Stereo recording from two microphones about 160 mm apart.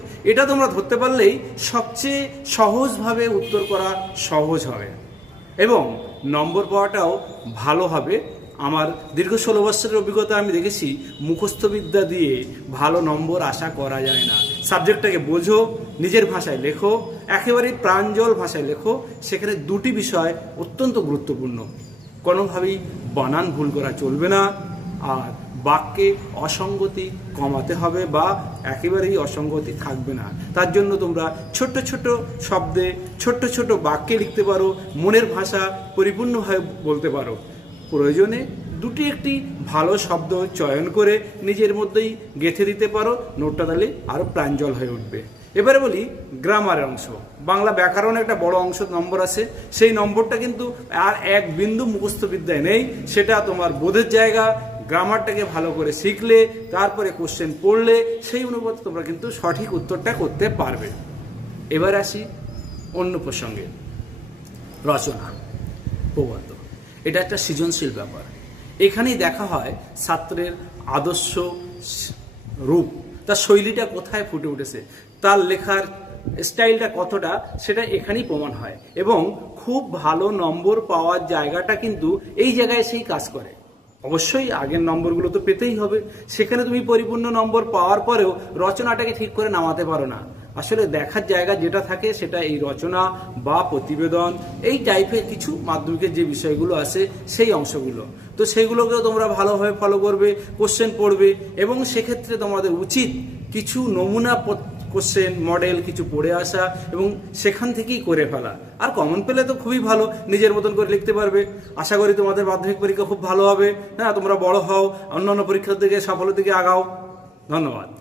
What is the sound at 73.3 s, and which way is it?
A man's voice, 15° right (ahead or behind).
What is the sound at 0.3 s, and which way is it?
A man's voice, 15° right (ahead or behind).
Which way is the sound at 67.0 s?
15° right (ahead or behind).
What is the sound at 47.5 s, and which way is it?
A man's voice, 15° right (ahead or behind).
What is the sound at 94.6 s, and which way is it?
A man's voice, 15° right (ahead or behind).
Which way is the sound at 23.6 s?
15° right (ahead or behind).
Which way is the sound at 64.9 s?
15° right (ahead or behind).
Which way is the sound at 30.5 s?
15° right (ahead or behind).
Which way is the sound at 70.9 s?
15° right (ahead or behind).